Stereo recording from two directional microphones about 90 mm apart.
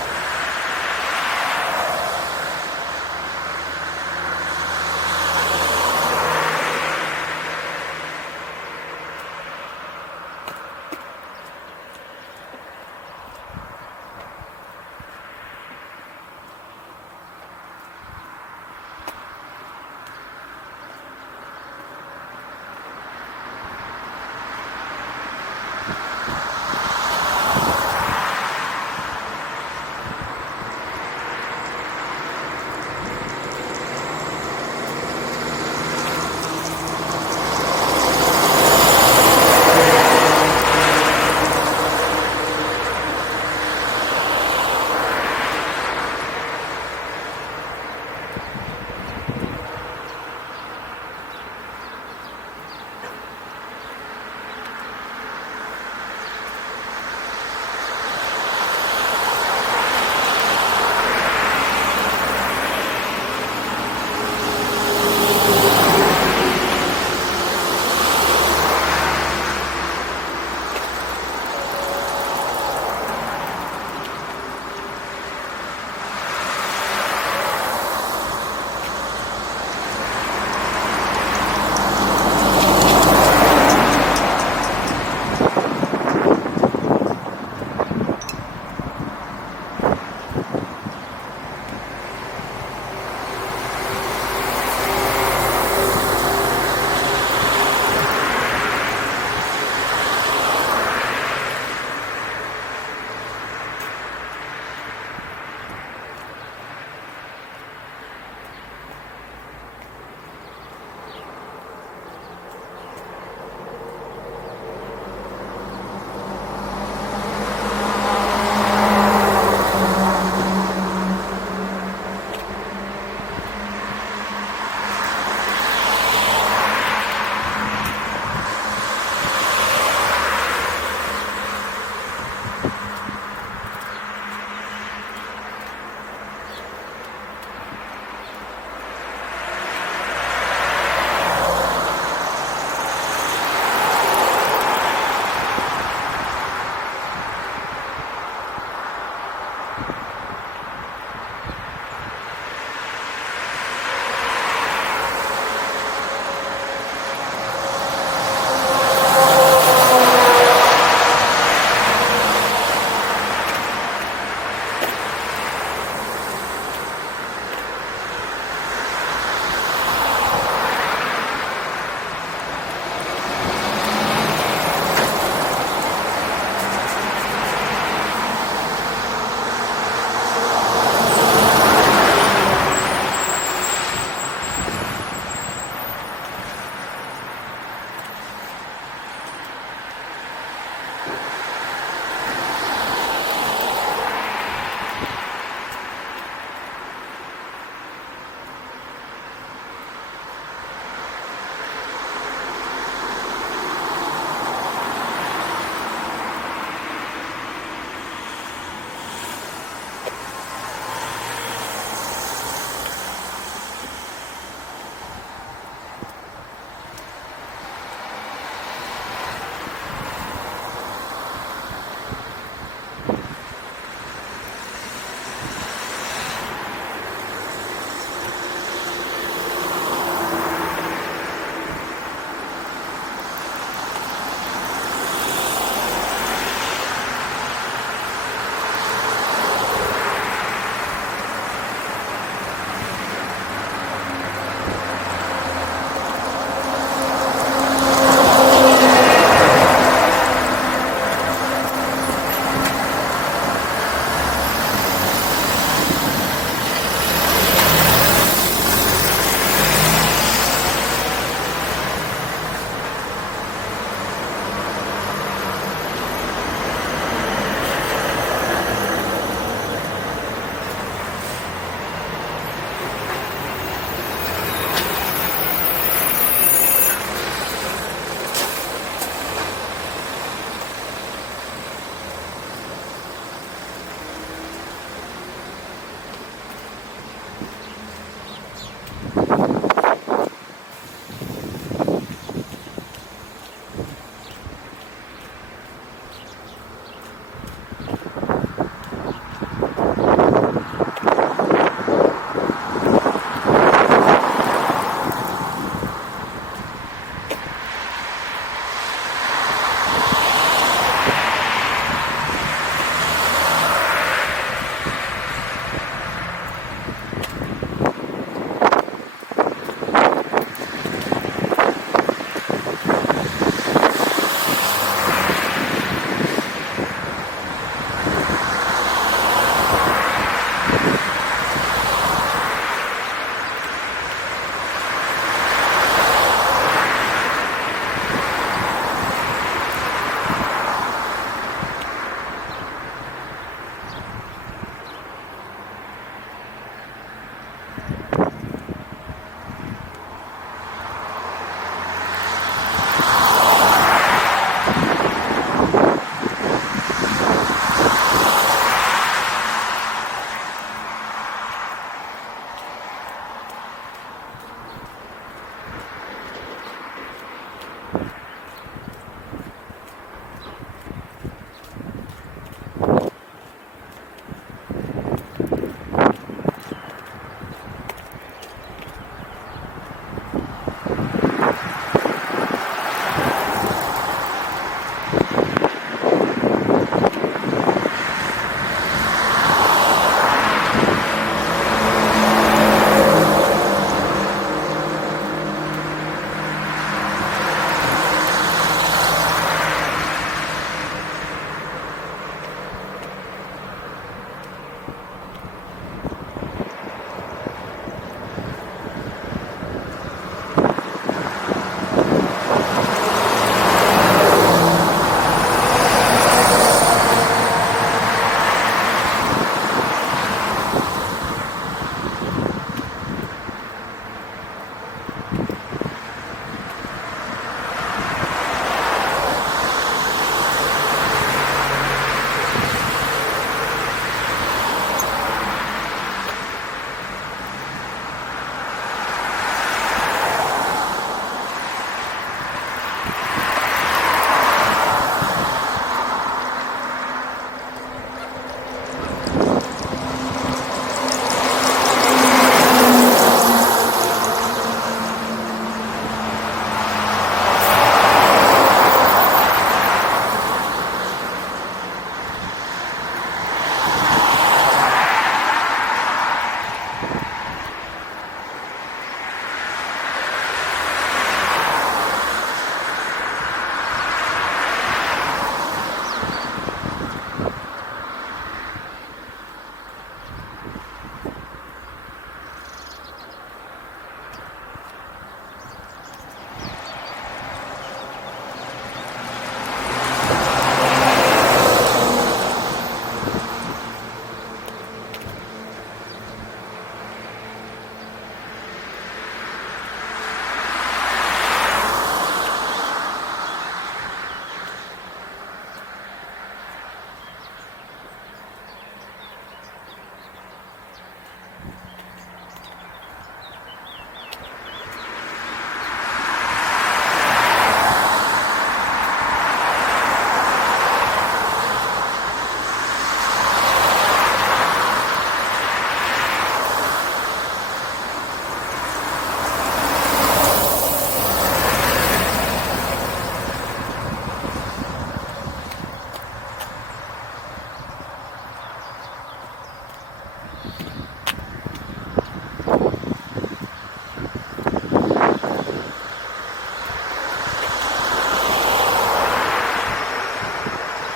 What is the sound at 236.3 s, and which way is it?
Vehicle, centre (ahead or behind).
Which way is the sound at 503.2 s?
35° right (ahead or behind).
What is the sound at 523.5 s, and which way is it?
Vehicle, 80° right.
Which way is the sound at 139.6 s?
20° left (ahead or behind).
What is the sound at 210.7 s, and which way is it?
Vehicle, centre (ahead or behind).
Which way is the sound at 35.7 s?
35° right (ahead or behind).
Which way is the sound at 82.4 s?
90° right.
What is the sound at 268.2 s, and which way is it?
Vehicle, 25° right (ahead or behind).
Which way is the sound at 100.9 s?
10° right (ahead or behind).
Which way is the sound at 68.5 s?
35° right (ahead or behind).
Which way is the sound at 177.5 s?
10° right (ahead or behind).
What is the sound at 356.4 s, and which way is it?
Vehicle, 35° right (ahead or behind).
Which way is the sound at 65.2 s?
90° right.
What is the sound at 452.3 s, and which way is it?
Vehicle, 5° right (ahead or behind).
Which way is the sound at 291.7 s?
35° right (ahead or behind).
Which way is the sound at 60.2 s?
85° right.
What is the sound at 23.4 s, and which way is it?
Vehicle, 35° right (ahead or behind).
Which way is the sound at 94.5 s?
Centre (ahead or behind).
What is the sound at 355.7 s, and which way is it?
Wind, 30° right (ahead or behind).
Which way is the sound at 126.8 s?
5° right (ahead or behind).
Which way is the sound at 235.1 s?
90° right.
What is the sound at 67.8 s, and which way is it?
Waves, 90° right.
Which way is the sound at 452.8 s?
35° right (ahead or behind).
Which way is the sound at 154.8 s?
20° right (ahead or behind).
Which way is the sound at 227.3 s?
35° right (ahead or behind).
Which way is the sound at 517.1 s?
5° left (ahead or behind).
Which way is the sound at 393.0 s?
35° right (ahead or behind).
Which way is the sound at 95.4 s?
30° right (ahead or behind).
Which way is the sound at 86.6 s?
20° left (ahead or behind).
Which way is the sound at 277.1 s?
25° right (ahead or behind).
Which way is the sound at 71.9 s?
35° right (ahead or behind).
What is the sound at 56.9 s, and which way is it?
Waves, 35° right (ahead or behind).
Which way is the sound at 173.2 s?
5° left (ahead or behind).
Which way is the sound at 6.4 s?
5° right (ahead or behind).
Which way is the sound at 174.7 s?
30° right (ahead or behind).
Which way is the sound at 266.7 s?
Centre (ahead or behind).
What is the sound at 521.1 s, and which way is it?
Vehicle, 30° right (ahead or behind).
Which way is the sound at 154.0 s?
5° left (ahead or behind).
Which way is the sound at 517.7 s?
30° right (ahead or behind).